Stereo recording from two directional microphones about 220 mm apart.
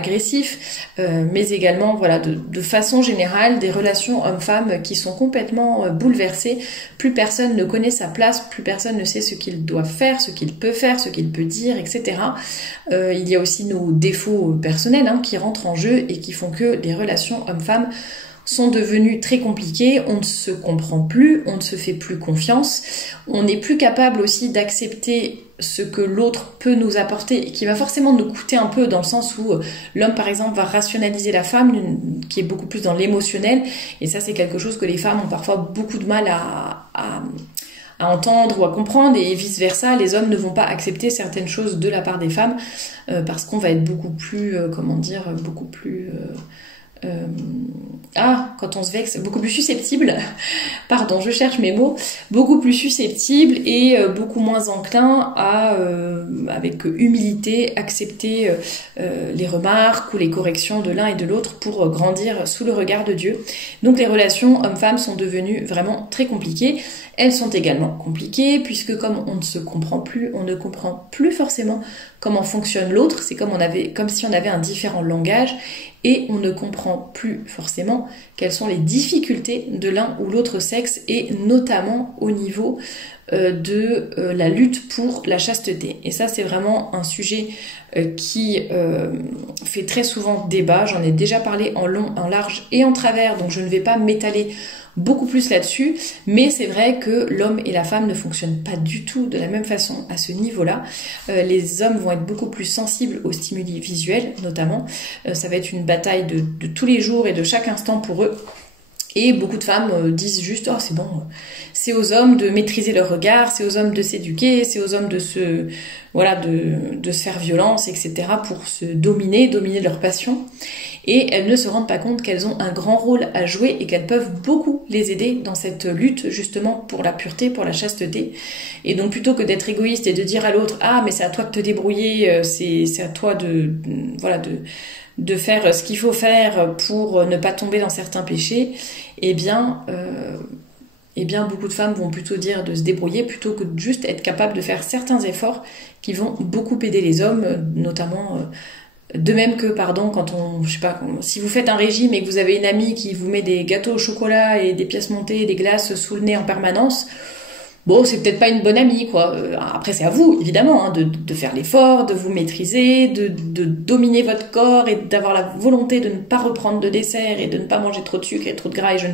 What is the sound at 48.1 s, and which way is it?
Speech, 40° right (ahead or behind).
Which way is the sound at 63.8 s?
40° right (ahead or behind).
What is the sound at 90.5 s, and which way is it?
Speech, 40° right (ahead or behind).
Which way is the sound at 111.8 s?
40° right (ahead or behind).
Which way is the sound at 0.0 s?
40° right (ahead or behind).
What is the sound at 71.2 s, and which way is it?
Speech, 40° right (ahead or behind).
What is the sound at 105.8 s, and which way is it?
Speech, 40° right (ahead or behind).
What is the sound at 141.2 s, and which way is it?
Speech, 40° right (ahead or behind).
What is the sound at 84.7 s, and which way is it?
Speech, 40° right (ahead or behind).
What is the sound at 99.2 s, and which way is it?
Speech, 40° right (ahead or behind).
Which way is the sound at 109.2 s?
40° right (ahead or behind).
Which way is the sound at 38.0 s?
40° right (ahead or behind).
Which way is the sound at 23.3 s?
35° right (ahead or behind).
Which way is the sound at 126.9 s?
40° right (ahead or behind).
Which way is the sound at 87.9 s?
40° right (ahead or behind).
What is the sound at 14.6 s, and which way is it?
Speech, 40° right (ahead or behind).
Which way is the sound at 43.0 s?
40° right (ahead or behind).